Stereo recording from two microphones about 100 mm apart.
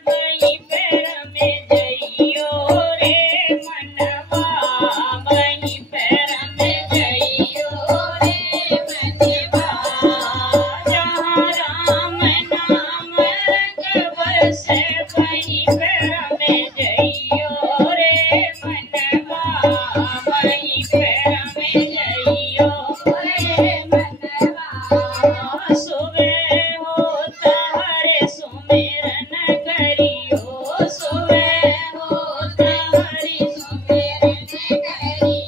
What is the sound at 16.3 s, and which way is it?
Music, 30° left (ahead or behind).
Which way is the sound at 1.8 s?
35° left (ahead or behind).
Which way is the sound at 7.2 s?
35° left (ahead or behind).